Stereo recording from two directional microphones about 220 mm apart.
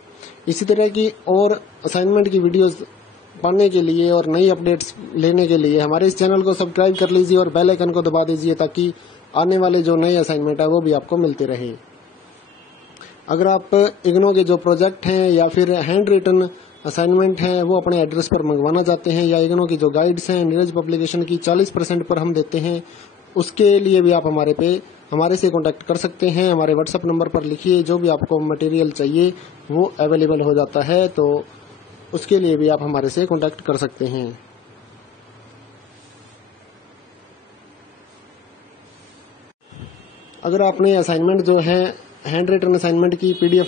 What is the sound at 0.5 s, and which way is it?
A man's voice, 30° left (ahead or behind).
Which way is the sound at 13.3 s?
35° left (ahead or behind).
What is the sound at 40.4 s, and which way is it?
A man's voice, 30° left (ahead or behind).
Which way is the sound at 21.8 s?
30° left (ahead or behind).